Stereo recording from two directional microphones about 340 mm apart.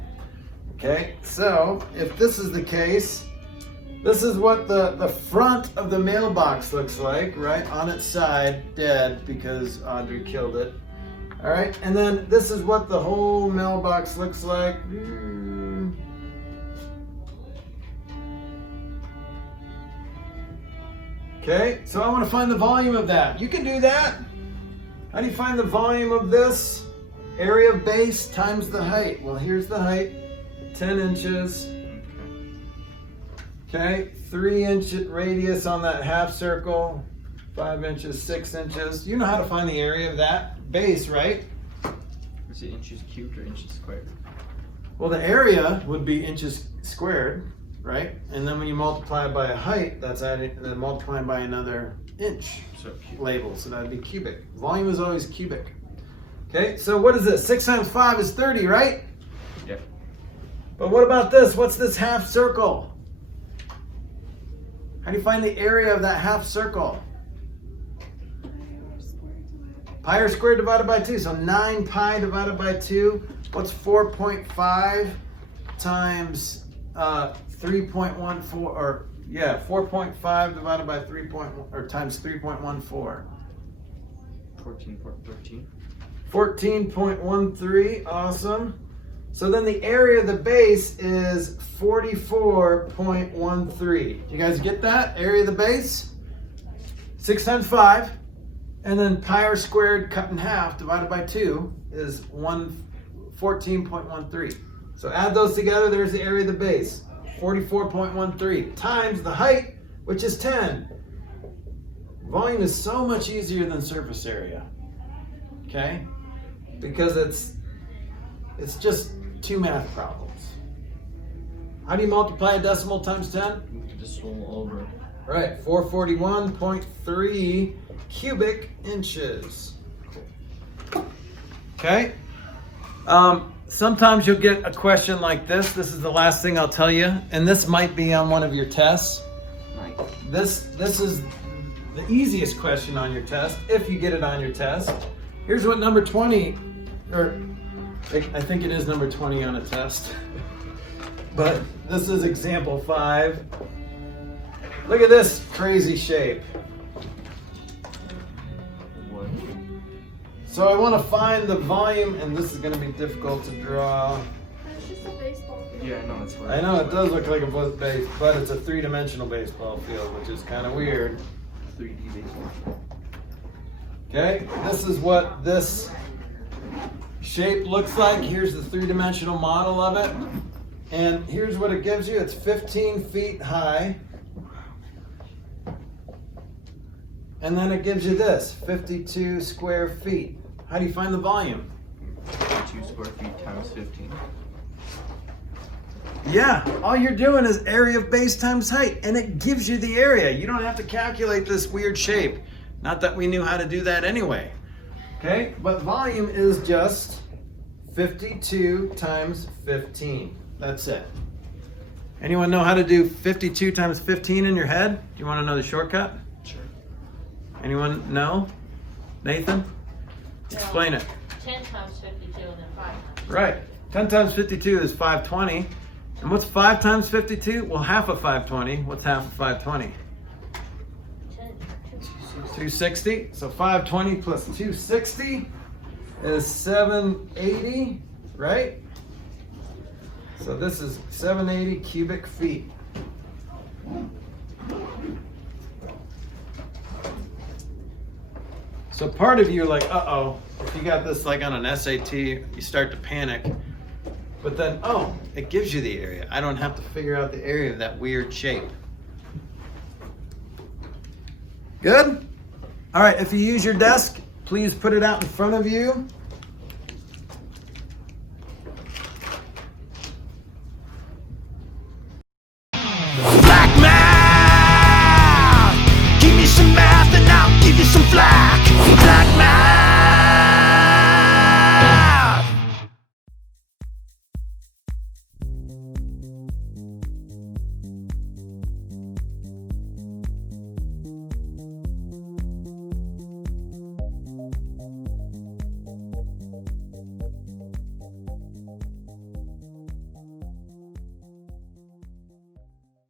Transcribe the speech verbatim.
Okay, so if this is the case, this is what the, the front of the mailbox looks like, right? On its side, dead because Audrey killed it. All right, and then this is what the whole mailbox looks like. Okay, so I want to find the volume of that. You can do that. How do you find the volume of this? Area of base times the height. Well, here's the height, ten inches. Okay, three inch radius on that half circle, five inches, six inches. You know how to find the area of that base, right? Is it inches cubed or inches squared? Well, the area would be inches squared, right? And then when you multiply it by a height, that's adding, then multiplying by another inch so label. So that'd be cubic. Volume is always cubic. Okay, so what is this? Six times five is thirty, right? Yeah. But what about this? What's this half circle? How do you find the area of that half circle? Pi r squared divided by two. So nine pi divided by two. What's four point five times uh, three point one four? Or yeah, four point five divided by three point one or times three point one four. fourteen point one three. fourteen point one three. Awesome. So then the area of the base is forty-four point one three. You guys get that? Area of the base? six times five. And then pi r squared cut in half divided by two is fourteen point one three. So add those together, there's the area of the base. forty-four point one three times the height, which is ten. Volume is so much easier than surface area. Okay? Because it's it's just two math problems. How do you multiply a decimal times ten? Decimal over. Right, four forty-one point three cubic inches. Okay? Um, sometimes you'll get a question like this. This is the last thing I'll tell you, and this might be on one of your tests. Right. This, this is the easiest question on your test, if you get it on your test. Here's what number twenty, or I think it is number twenty on a test, but this is example five. Look at this crazy shape. What? So I want to find the volume, and this is going to be difficult to draw. It's just a baseball field. Yeah, I know it's weird. I know it does look like a base, but it's a three-dimensional baseball field, which is kind of weird. three D baseball. Okay, this is what this shape looks like. Here's the three-dimensional model of it. And here's what it gives you. It's fifteen feet high. And then it gives you this, fifty-two square feet. How do you find the volume? fifty-two square feet times fifteen. Yeah, all you're doing is area of base times height, and it gives you the area. You don't have to calculate this weird shape. Not that we knew how to do that anyway. Okay, but volume is just fifty-two times fifteen. That's it. Anyone know how to do fifty-two times fifteen in your head? Do you want to know the shortcut? Sure. Anyone know? Nathan? Explain it. ten times fifty-two and then five times. Right. ten times fifty-two is five twenty. And what's five times fifty-two? Well, half of five twenty. What's half of five twenty? two sixty. So five twenty plus two sixty is seven eighty, right? So this is seven eighty cubic feet. So part of you are like, uh-oh, if you got this like on an S A T, you start to panic. But then, oh, it gives you the area. I don't have to figure out the area of that weird shape. Good? All right, if you use your desk, please put it out in front of you. Black math! Give me some math and I'll give you some flack. Black math!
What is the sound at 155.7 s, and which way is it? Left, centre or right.
Speech, centre.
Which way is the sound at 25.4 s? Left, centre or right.
Centre.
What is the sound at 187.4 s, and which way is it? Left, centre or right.
Speech, centre.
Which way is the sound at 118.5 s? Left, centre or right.
Centre.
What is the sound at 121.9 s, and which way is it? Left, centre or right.
Speech, centre.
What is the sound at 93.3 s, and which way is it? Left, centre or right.
Speech, centre.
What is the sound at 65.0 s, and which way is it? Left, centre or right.
Speech, centre.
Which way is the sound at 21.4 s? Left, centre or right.
Centre.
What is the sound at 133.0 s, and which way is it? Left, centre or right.
A man's voice, centre.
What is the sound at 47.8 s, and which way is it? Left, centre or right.
Speech, centre.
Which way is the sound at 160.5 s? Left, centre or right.
Centre.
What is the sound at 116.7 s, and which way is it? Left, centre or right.
A man's voice, centre.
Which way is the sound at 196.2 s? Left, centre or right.
Centre.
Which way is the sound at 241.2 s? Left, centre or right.
Centre.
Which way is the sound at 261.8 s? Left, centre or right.
Centre.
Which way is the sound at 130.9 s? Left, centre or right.
Centre.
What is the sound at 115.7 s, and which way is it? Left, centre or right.
Speech, centre.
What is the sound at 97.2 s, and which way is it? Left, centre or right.
Speech, centre.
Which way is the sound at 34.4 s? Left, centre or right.
Centre.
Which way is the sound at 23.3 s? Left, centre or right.
Centre.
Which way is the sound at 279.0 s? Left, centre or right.
Centre.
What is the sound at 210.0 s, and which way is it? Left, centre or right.
Speech, centre.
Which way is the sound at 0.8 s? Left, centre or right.
Centre.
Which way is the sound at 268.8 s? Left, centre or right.
Left.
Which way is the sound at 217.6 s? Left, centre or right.
Centre.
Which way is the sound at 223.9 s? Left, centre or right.
Centre.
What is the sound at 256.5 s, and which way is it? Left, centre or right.
Speech, centre.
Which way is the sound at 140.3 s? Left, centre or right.
Centre.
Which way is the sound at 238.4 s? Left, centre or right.
Centre.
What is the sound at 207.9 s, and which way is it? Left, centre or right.
Speech, centre.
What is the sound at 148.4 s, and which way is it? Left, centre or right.
Speech, centre.